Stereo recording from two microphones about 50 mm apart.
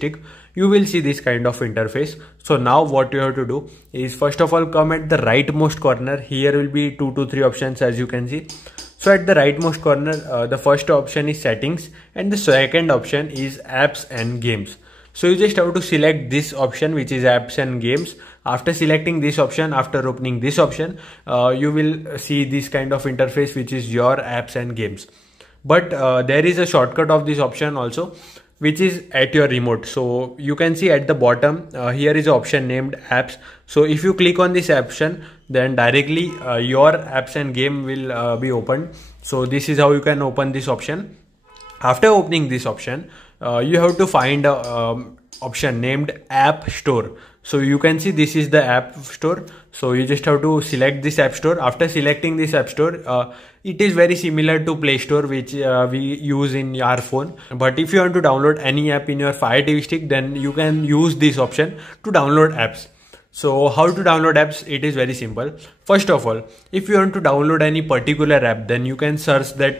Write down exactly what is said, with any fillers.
You will see this kind of interface. So now what you have to do is, first of all, come at the rightmost corner. Here will be two to three options, as you can see. So at the rightmost corner, uh, the first option is settings and the second option is apps and games. So you just have to select this option, which is apps and games. After selecting this option, after opening this option, uh, you will see this kind of interface, which is your apps and games. But uh, there is a shortcut of this option also, which is at your remote. So you can see at the bottom, uh, here is an option named apps. So if you click on this option, then directly uh, your apps and game will uh, be opened. So this is how you can open this option. After opening this option, uh, you have to find a um, option named App Store. So you can see this is the App Store. So you just have to select this App Store. After selecting this App Store, uh, it is very similar to Play Store, which uh, we use in our phone. But if you want to download any app in your Fire T V stick, then you can use this option to download apps. So how to download apps? It is very simple. First of all, if you want to download any particular app, then you can search that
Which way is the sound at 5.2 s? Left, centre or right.
Left.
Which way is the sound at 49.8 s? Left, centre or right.
Left.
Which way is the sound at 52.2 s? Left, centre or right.
Left.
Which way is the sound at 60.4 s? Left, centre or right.
Left.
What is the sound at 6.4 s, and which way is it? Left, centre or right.
Speech, left.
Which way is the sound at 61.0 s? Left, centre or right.
Centre.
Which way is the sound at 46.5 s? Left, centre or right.
Right.